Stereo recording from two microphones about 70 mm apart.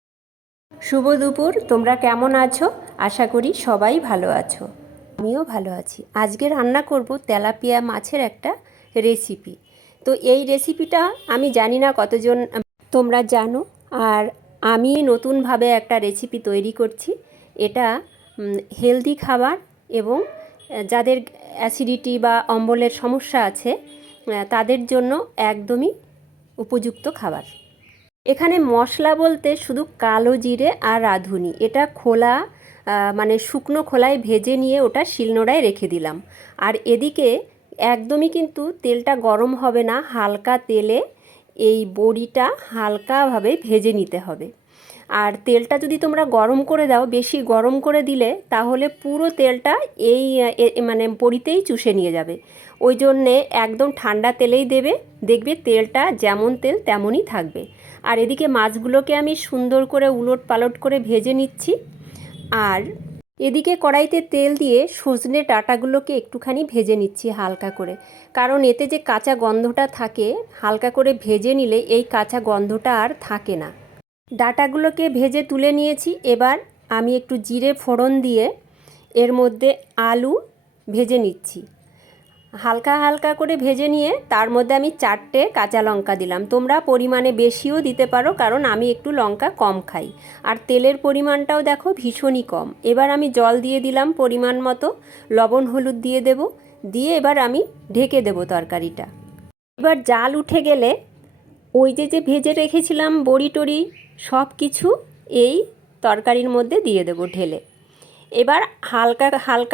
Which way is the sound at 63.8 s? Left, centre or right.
Right.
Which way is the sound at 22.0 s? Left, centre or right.
Right.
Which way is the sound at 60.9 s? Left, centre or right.
Right.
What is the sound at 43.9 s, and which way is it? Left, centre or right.
A woman's voice, right.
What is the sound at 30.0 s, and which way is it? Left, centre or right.
A woman's voice, right.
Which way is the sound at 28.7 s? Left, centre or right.
Right.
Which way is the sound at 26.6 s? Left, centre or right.
Right.